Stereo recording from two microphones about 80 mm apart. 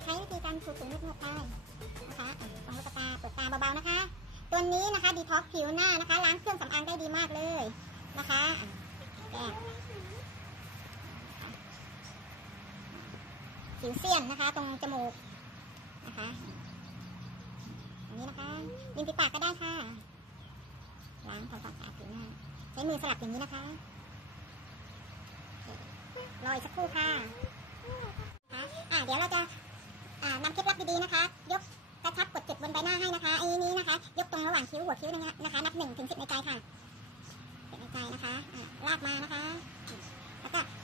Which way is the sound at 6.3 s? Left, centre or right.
Right.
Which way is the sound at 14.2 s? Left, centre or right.
Right.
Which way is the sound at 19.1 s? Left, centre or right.
Right.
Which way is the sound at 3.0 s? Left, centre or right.
Right.